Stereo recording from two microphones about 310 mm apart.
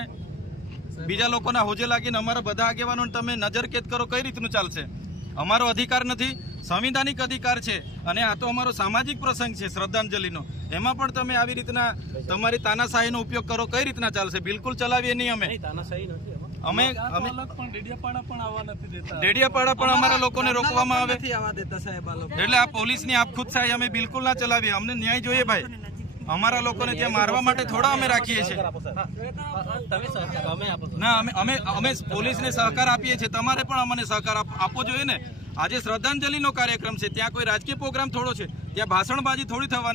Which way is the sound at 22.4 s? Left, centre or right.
Centre.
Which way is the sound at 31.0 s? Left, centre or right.
Centre.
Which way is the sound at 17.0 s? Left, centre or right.
Centre.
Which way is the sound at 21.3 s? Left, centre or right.
Left.